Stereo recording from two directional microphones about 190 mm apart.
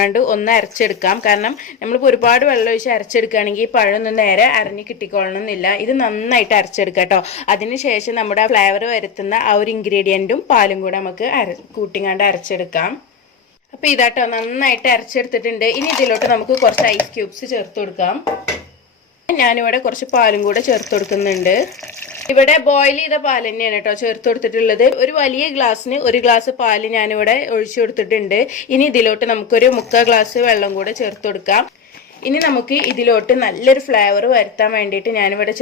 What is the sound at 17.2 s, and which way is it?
Speech, 45° left (ahead or behind).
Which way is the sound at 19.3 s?
45° left (ahead or behind).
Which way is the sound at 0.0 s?
45° left (ahead or behind).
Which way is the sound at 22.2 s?
35° left (ahead or behind).